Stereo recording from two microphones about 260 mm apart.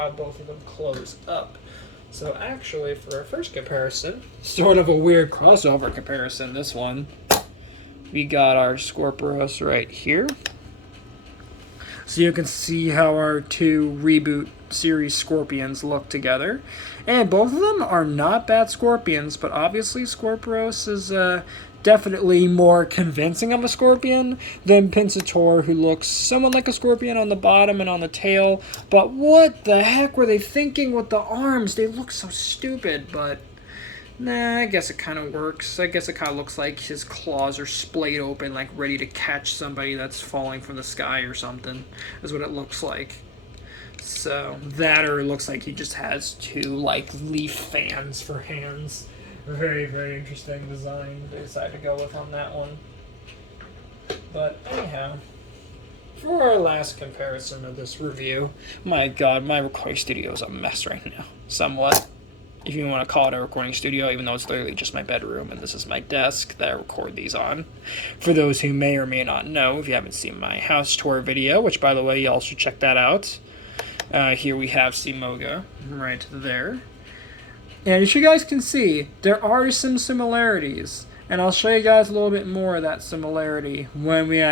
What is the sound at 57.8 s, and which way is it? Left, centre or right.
Speech, right.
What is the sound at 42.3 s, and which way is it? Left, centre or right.
Speech, centre.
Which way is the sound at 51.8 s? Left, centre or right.
Right.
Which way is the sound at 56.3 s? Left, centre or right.
Right.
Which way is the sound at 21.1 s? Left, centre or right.
Centre.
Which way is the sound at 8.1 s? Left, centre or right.
Right.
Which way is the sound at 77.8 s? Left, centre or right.
Centre.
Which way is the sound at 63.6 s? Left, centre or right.
Right.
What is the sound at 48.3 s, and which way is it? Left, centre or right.
Speech, right.